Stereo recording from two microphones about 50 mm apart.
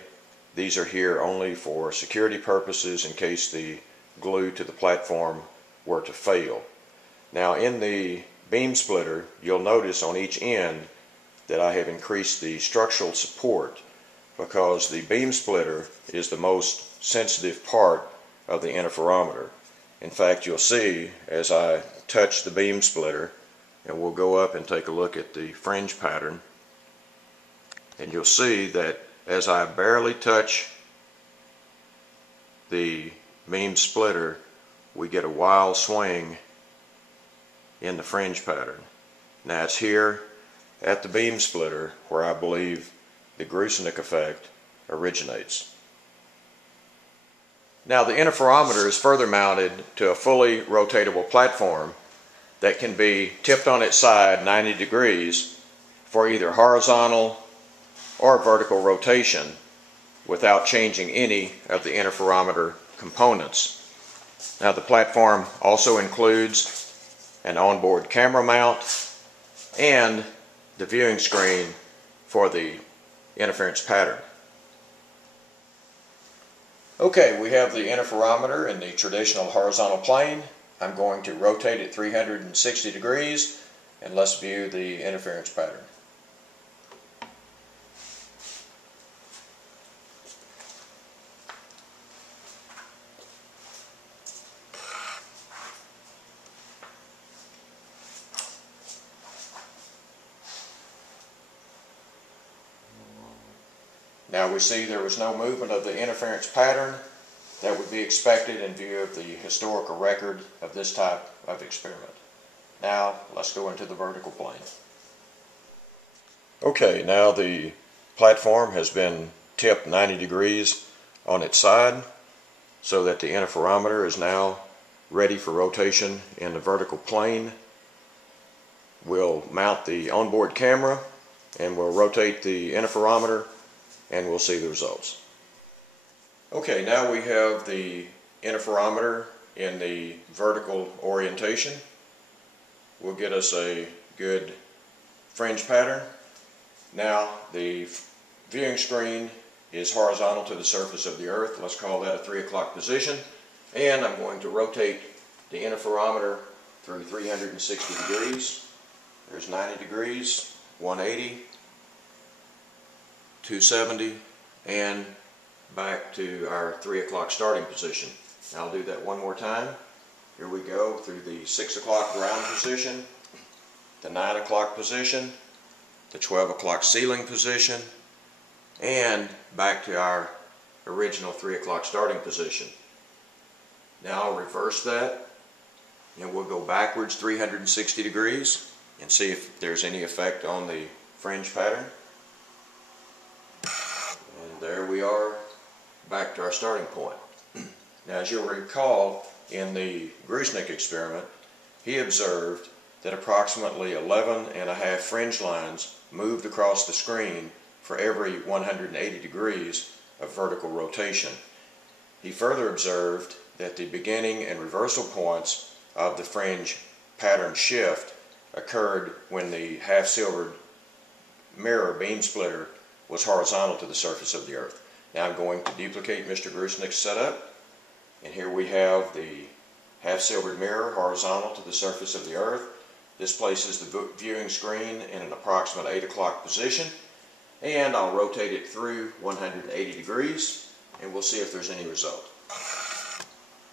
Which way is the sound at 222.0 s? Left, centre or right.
Centre.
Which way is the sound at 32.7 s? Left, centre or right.
Left.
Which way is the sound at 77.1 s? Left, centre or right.
Centre.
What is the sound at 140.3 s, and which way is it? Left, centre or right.
Speech, centre.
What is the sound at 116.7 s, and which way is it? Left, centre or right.
Speech, left.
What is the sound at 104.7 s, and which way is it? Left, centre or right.
Speech, left.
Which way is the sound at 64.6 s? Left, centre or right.
Left.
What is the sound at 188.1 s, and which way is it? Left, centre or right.
Speech, right.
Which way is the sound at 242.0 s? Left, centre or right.
Centre.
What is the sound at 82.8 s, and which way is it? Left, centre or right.
Speech, centre.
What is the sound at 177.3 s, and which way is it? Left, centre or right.
A man's voice, right.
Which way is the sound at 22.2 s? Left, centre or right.
Centre.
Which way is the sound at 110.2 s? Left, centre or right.
Left.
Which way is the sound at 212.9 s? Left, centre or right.
Centre.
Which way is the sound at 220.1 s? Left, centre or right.
Centre.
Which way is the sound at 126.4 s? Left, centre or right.
Left.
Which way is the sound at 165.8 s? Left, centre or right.
Right.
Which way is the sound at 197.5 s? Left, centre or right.
Centre.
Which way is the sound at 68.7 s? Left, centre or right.
Centre.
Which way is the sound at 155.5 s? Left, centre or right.
Centre.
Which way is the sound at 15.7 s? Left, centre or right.
Left.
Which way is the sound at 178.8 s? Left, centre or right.
Right.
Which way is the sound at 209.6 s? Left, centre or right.
Centre.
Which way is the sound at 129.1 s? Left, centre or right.
Left.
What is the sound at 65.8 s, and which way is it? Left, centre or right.
Speech, left.